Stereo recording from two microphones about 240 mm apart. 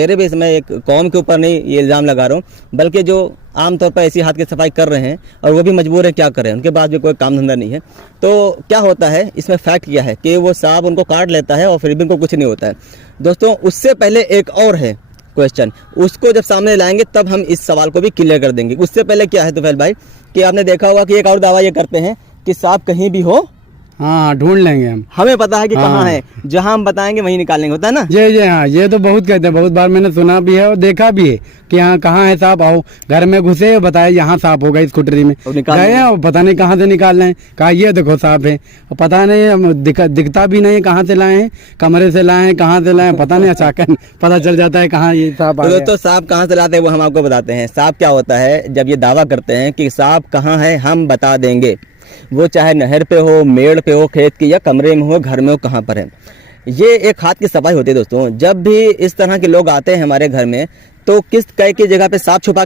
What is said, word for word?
मेरे बेस में एक कौम के ऊपर नहीं ये इल्ज़ाम लगा रहा हूँ, बल्कि जो आमतौर पर ऐसी हाथ की सफाई कर रहे हैं और वो भी मजबूर है, क्या करें, उनके पास भी कोई काम धंधा नहीं है। तो क्या होता है इसमें फैक्ट क्या है कि वो सांप उनको काट लेता है और फिर भी उनको कुछ नहीं होता है। दोस्तों उससे पहले एक और है क्वेश्चन, उसको जब सामने लाएंगे तब हम इस सवाल को भी क्लियर कर देंगे। उससे पहले क्या है तुफैल भाई कि आपने देखा होगा कि एक और दावा ये करते हैं कि सांप कहीं भी हो हाँ ढूंढ लेंगे हम, हमें पता है कि हाँ, कहाँ है, जहाँ हम बताएंगे वहीं निकालेंगे, होता है ना। ये ये हाँ ये तो बहुत कहते हैं, बहुत बार मैंने सुना भी है और देखा भी है कि हाँ कहाँ है सांप, आओ घर में घुसे बताया यहाँ सांप होगा इस कुटरी में, गए और पता नहीं कहाँ से निकाल रहे हैं, कहा ये देखो सांप है, और पता नहीं दिख, दिखता भी नहीं कहाँ से लाए हैं, कमरे से लाए हैं, कहाँ से लाए पता नहीं, अचानक पता चल जाता है कहाँ ये सांप। दोस्तों सांप कहाँ से लाते हैं वो हम आपको बताते हैं। सांप क्या होता है, जब ये दावा करते हैं कि सांप कहाँ है हम बता देंगे, वो चाहे नहर पे हो, मेड़ पे हो, खेत की या कमरे में हो, घर में हो, कहाँ पर है, ये एक हाथ की सफाई होती है। दोस्तों जब भी इस तरह के लोग आते हैं हमारे घर में तो किस कई की जगह पे सांप छुपा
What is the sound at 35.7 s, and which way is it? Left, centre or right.
Speech, right.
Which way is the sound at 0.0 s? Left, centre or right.
Right.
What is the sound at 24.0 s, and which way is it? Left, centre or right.
Speech, right.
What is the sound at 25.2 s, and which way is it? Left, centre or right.
Speech, centre.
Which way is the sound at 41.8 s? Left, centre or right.
Right.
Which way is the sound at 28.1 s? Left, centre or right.
Right.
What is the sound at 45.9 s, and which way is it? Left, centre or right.
A man's voice, right.